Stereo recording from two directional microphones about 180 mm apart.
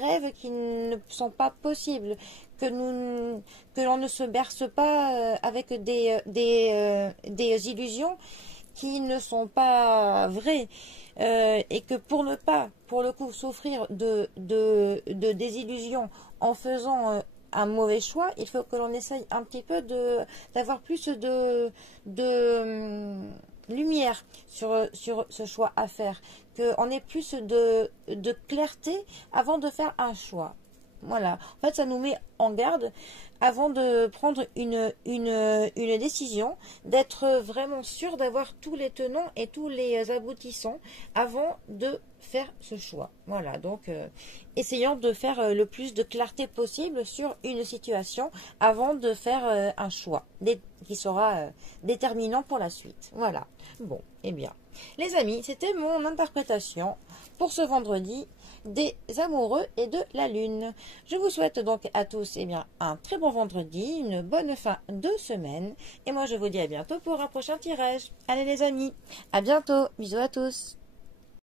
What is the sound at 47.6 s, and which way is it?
A woman's voice, 35° right (ahead or behind).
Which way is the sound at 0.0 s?
40° right (ahead or behind).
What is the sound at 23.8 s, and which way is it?
A woman's voice, 40° right (ahead or behind).